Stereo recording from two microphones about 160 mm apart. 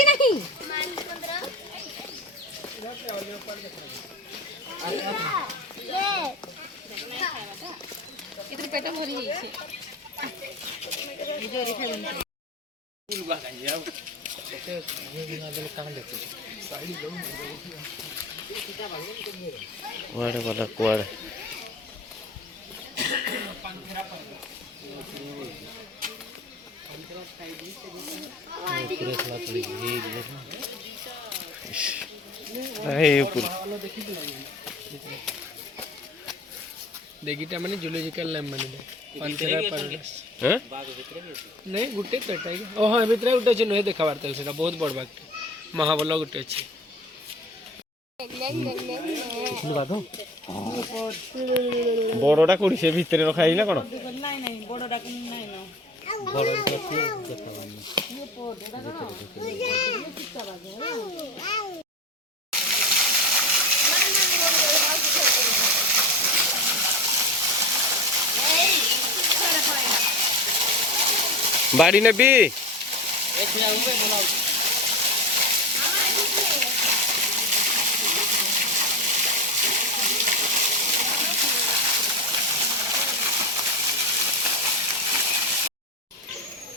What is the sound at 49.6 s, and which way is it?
Speech, 35° left (ahead or behind).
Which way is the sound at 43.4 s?
35° right (ahead or behind).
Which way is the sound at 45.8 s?
30° right (ahead or behind).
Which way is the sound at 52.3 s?
15° right (ahead or behind).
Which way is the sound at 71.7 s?
5° right (ahead or behind).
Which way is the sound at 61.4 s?
30° left (ahead or behind).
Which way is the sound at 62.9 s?
5° right (ahead or behind).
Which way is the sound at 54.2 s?
35° left (ahead or behind).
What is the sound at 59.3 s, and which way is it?
Speech, 40° left (ahead or behind).